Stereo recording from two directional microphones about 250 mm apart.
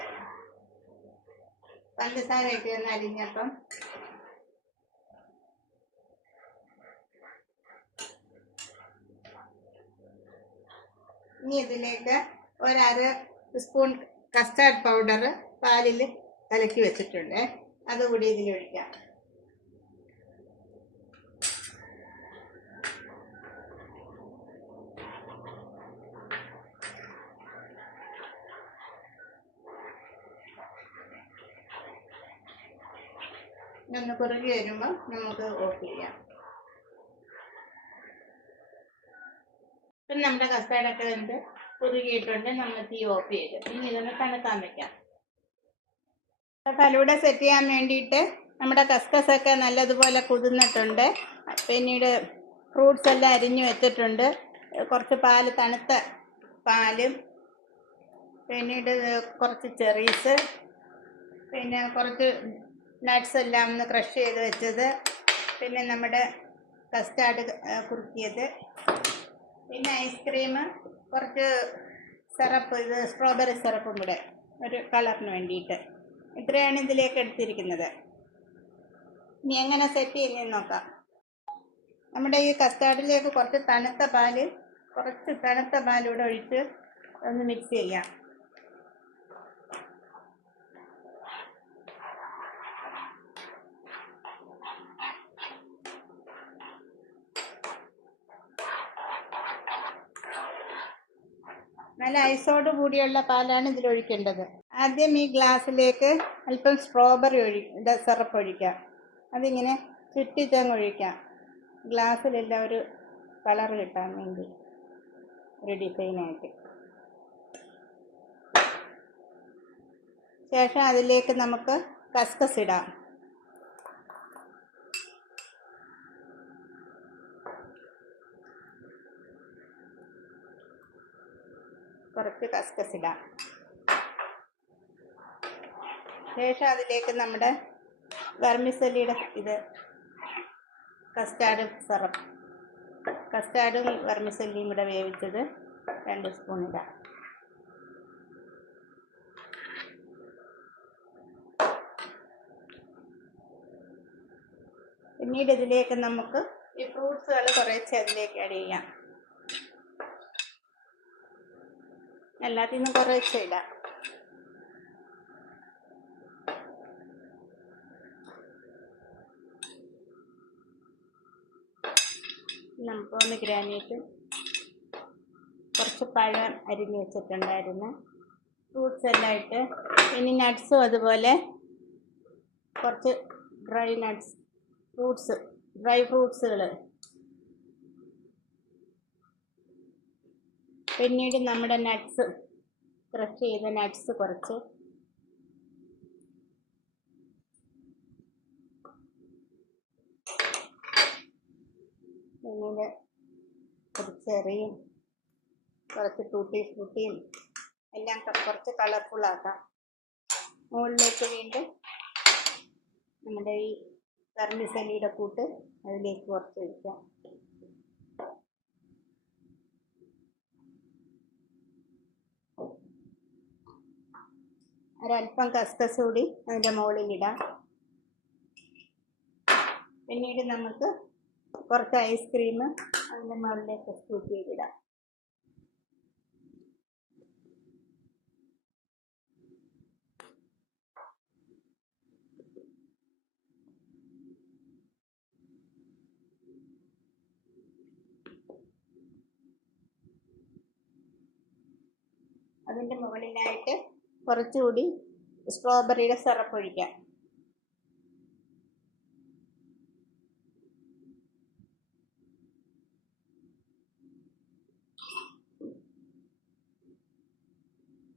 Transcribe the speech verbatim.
പഞ്ചസാരയൊക്കെ ഒന്ന് അരിഞ്ഞപ്പം ഇനി ഇതിലേക്ക് ഒരര സ്പൂൺ കസ്റ്റാർഡ് പൗഡർ പാലിൽ കലക്കി വെച്ചിട്ടുണ്ട്, അതുകൂടി ഇതിലൊഴിക്കാം. ഒന്ന് കുറുകി വരുമ്പോൾ നമുക്ക് ഓഫ് ചെയ്യാം. ഇപ്പം നമ്മുടെ കസ്റ്റാർഡൊക്കെ വെന്ത് കുറുകിയിട്ടുണ്ട്, നമ്മൾ തീ ഓഫ് ചെയ്ത് ഇനി ഇതൊന്ന് തണുക്കാൻ വെക്കാം. ഫലൂഡ സെറ്റ് ചെയ്യാൻ വേണ്ടിയിട്ട് നമ്മുടെ കസ്കസൊക്കെ നല്ലതുപോലെ കുതിർന്നിട്ടുണ്ട്. പിന്നീട് ഫ്രൂട്ട്സ് എല്ലാം അരിഞ്ഞു വെച്ചിട്ടുണ്ട്. കുറച്ച് പാല്, തണുത്ത പാലും, പിന്നീട് കുറച്ച് ചെറീസ്, പിന്നെ കുറച്ച് നട്ട്സ് എല്ലാം ഒന്ന് ക്രഷ് ചെയ്ത് വെച്ചത്, പിന്നെ നമ്മുടെ കസ്റ്റാർഡ് കുറുക്കിയത്, പിന്നെ ഐസ്ക്രീം, കുറച്ച് സിറപ്പ്, ഇത് സ്ട്രോബെറി സിറപ്പും കൂടെ ഒരു കളറിന് വേണ്ടിയിട്ട്. ഇത്രയാണ് ഇതിലേക്ക് എടുത്തിരിക്കുന്നത്. ഇനി എങ്ങനെ സെറ്റ് ചെയ്യുന്നതെന്ന് നോക്കാം. നമ്മുടെ ഈ കസ്റ്റാർഡിലേക്ക് കുറച്ച് തണുത്ത പാല് കുറച്ച് തണുത്ത പാലൂടെ ഒഴിച്ച് ഒന്ന് മിക്സ് ചെയ്യാം. നല്ല ഐസോട് കൂടിയുള്ള പാലാണ് ഇതിലൊഴിക്കേണ്ടത്. ആദ്യം ഈ ഗ്ലാസ്സിലേക്ക് അല്പം സ്ട്രോബെറി ഒഴി സിറപ്പ് ഒഴിക്കാം. അതിങ്ങനെ ചുറ്റിച്ചങ്ങ് ഒഴിക്കാം, ഗ്ലാസ്സിലെല്ലാം ഒരു കളർ കിട്ടാൻ വേണ്ടി, ഒരു ഡിസൈനായിട്ട്. ശേഷം അതിലേക്ക് നമുക്ക് കസ്കസ് ഇടാം. കുറച്ച് കസ്കസ് ഇടാം. ശേഷം അതിലേക്ക് നമ്മുടെ വെർമിസെല്ലിയുടെ ഇത് കസ്റ്റാർഡ് സിറപ്പ്, കസ്റ്റാർഡും വെർമിസെല്ലിയും കൂടെ വേവിച്ചത് രണ്ട് സ്പൂൺ ഇടാം. പിന്നീട് ഇതിലേക്ക് നമുക്ക് ഈ ഫ്രൂട്ട്സുകൾ കുറേശ്ശെ അതിലേക്ക് ആഡ് ചെയ്യാം. എല്ലാത്തിൽ നിന്നും കുറേശ്ശെ ഇടാം. നമുക്കൊന്ന് ഗ്രാനൈറ്റ്, കുറച്ച് പഴം അരിഞ്ഞ് വെച്ചിട്ടുണ്ടായിരുന്നു, ഫ്രൂട്ട്സ് എല്ലാം ഇട്ട്, ഇനി നട്ട്സും അതുപോലെ കുറച്ച് ഡ്രൈ നട്ട്സ്, ഫ്രൂട്ട്സ്, ഡ്രൈ ഫ്രൂട്ട്സുകൾ, പിന്നീട് നമ്മുടെ നട്ട്സ്, ക്രഷ് ചെയ്ത നട്ട്സ് കുറച്ച്, പിന്നീട് ഒരു ചെറിയും കുറച്ച് ടൂട്ടി ഫ്രൂട്ടിയും എല്ലാം കുറച്ച് കളർഫുള്ളാക്കാം. മുകളിലേക്ക് വീണ്ടും നമ്മുടെ ഈ വെർമിസെല്ലിയുടെ കൂട്ട് അതിലേക്ക് കുറച്ച് ഒഴിക്കാം. ഒരൽപ്പം കസ്കസ് കൂടി അതിൻ്റെ മുകളിലിടാം. പിന്നീട് നമുക്ക് കുറച്ച് ഐസ്ക്രീം അതിൻ്റെ മുകളിലേക്ക് സ്കൂപ്പ് ചെയ്തിടാം. അതിൻ്റെ മുകളിലായിട്ട് കുറച്ചുകൂടി സ്ട്രോബെറിയുടെ സിറപ്പ് ഒഴിക്കാം.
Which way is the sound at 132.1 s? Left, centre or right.
Left.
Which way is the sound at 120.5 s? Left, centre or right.
Left.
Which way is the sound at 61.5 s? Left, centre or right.
Left.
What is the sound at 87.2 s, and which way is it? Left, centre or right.
A woman's voice, left.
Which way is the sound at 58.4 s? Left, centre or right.
Left.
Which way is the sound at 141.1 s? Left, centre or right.
Left.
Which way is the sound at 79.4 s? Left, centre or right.
Left.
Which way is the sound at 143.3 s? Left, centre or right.
Left.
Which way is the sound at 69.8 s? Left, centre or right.
Left.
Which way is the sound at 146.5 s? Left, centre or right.
Left.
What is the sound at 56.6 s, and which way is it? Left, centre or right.
Speech, left.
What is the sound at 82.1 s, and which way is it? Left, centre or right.
A woman's voice, left.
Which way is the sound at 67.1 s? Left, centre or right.
Left.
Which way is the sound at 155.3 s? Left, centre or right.
Left.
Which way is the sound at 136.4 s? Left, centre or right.
Left.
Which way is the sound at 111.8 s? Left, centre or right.
Left.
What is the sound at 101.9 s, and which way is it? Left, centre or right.
A woman's voice, left.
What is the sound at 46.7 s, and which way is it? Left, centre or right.
A woman's voice, left.